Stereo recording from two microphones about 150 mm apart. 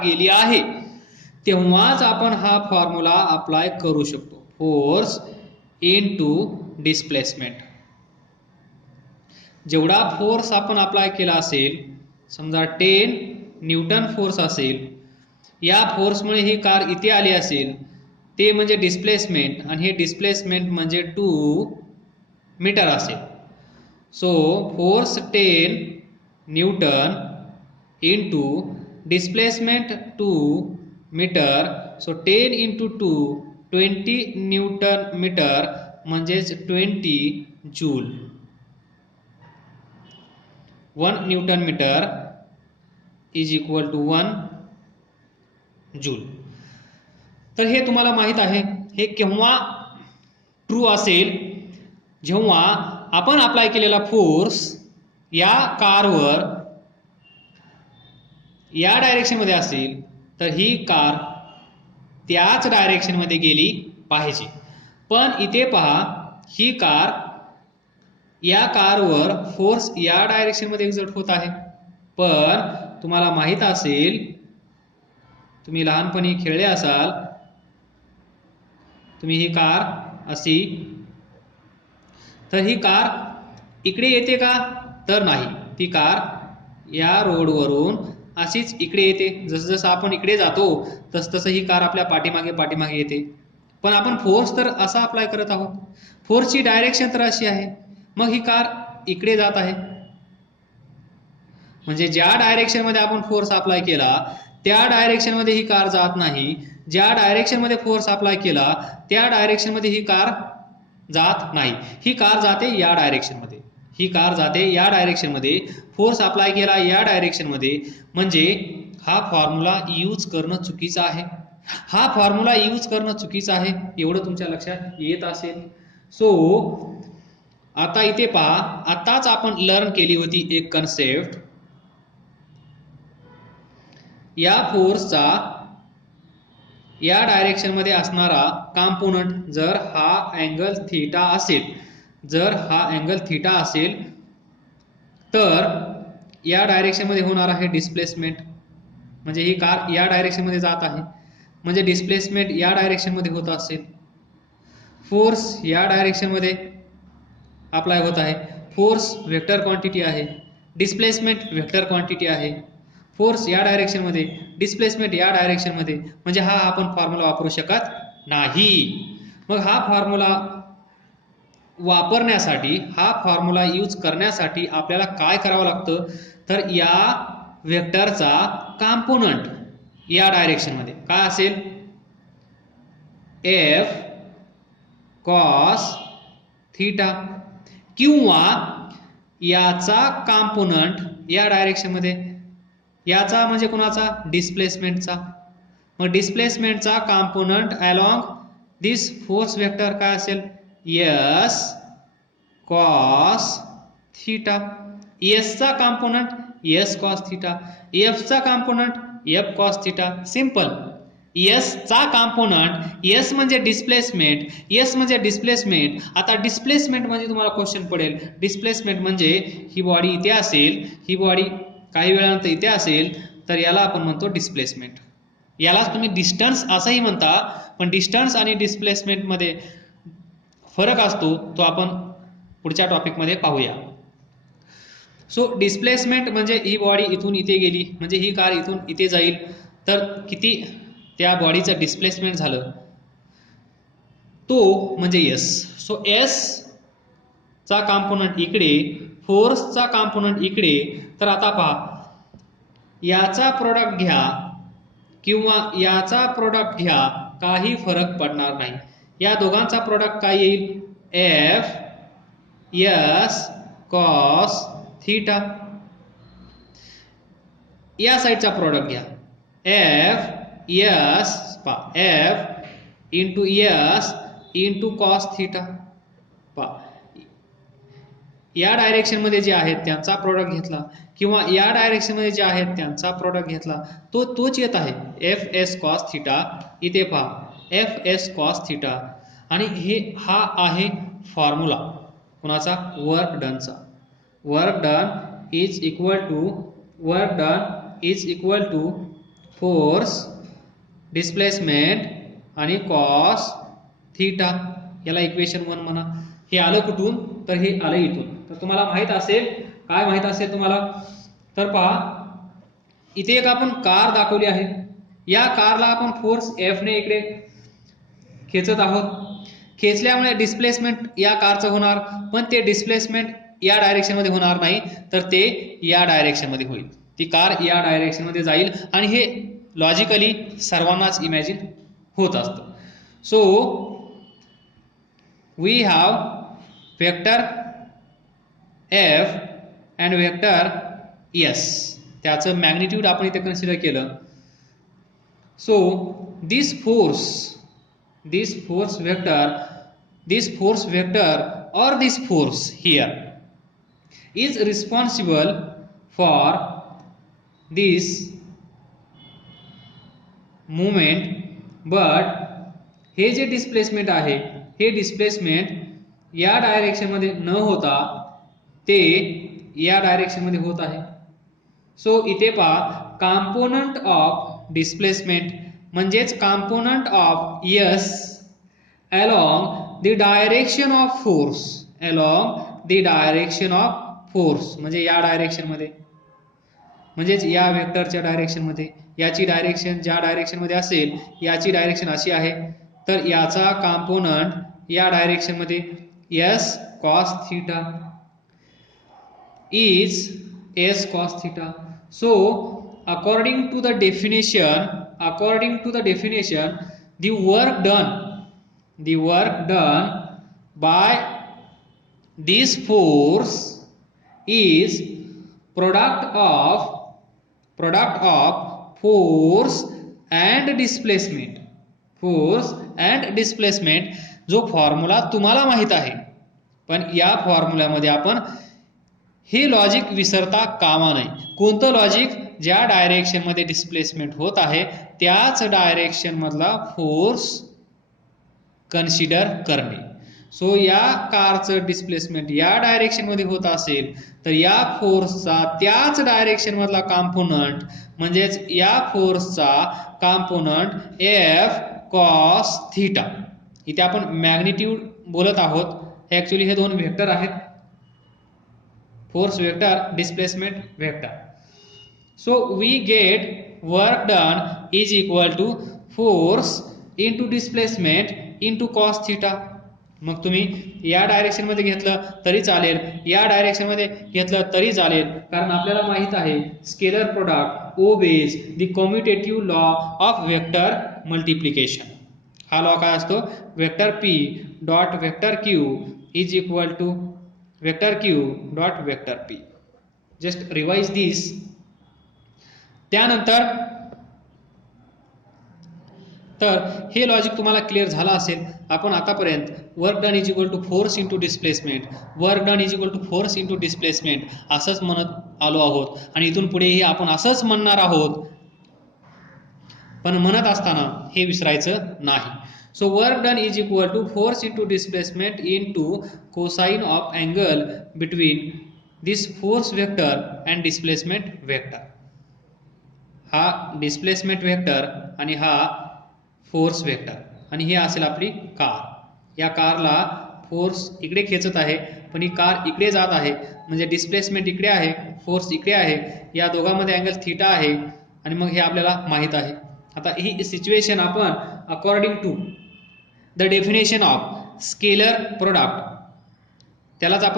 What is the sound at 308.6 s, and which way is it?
Speech, 75° left (ahead or behind).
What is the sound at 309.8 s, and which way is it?
A man's voice, 85° left.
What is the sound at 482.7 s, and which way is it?
A man's voice, 65° left (ahead or behind).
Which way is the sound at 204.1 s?
85° left.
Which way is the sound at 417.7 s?
70° left (ahead or behind).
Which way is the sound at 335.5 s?
75° left (ahead or behind).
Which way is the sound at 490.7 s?
70° left (ahead or behind).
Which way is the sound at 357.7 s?
70° left (ahead or behind).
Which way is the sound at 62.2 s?
60° left (ahead or behind).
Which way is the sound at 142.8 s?
75° left (ahead or behind).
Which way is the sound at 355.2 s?
70° left (ahead or behind).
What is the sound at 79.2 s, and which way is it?
A man's voice, 75° left (ahead or behind).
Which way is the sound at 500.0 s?
75° left (ahead or behind).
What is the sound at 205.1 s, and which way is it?
A man's voice, 70° left (ahead or behind).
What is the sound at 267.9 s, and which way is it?
A man's voice, 65° left (ahead or behind).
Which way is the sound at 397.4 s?
90° left.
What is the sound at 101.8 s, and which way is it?
A man's voice, 70° left (ahead or behind).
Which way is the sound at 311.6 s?
55° left (ahead or behind).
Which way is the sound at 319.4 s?
70° left (ahead or behind).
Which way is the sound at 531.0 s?
75° left (ahead or behind).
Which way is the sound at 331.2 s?
75° left (ahead or behind).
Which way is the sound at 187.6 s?
65° left (ahead or behind).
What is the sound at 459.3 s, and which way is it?
A man's voice, 70° left (ahead or behind).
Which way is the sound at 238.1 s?
70° left (ahead or behind).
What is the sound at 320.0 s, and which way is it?
A man's voice, 75° left (ahead or behind).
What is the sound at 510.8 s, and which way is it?
A man's voice, 65° left (ahead or behind).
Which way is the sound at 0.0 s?
60° left (ahead or behind).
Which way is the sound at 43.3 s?
65° left (ahead or behind).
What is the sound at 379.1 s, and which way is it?
Speech, 80° left.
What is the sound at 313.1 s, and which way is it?
A man's voice, 60° left (ahead or behind).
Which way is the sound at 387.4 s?
75° left (ahead or behind).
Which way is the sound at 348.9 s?
80° left.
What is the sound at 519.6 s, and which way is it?
Speech, 75° left (ahead or behind).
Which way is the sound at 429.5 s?
75° left (ahead or behind).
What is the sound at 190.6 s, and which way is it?
A man's voice, 75° left (ahead or behind).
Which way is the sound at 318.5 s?
90° left.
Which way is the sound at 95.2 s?
90° left.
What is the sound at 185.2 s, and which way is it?
Speech, 90° left.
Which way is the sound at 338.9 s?
70° left (ahead or behind).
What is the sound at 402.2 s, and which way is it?
A man's voice, 75° left (ahead or behind).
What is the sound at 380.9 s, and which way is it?
Speech, 80° left.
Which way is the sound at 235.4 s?
80° left.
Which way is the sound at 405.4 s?
70° left (ahead or behind).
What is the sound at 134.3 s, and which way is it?
A man's voice, 75° left (ahead or behind).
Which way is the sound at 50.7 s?
55° left (ahead or behind).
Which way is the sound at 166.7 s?
85° left.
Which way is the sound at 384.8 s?
75° left (ahead or behind).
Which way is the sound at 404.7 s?
70° left (ahead or behind).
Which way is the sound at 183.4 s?
80° left.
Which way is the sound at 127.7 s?
65° left (ahead or behind).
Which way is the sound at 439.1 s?
60° left (ahead or behind).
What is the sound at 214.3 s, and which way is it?
A man's voice, 60° left (ahead or behind).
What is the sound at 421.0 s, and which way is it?
A man's voice, 90° left.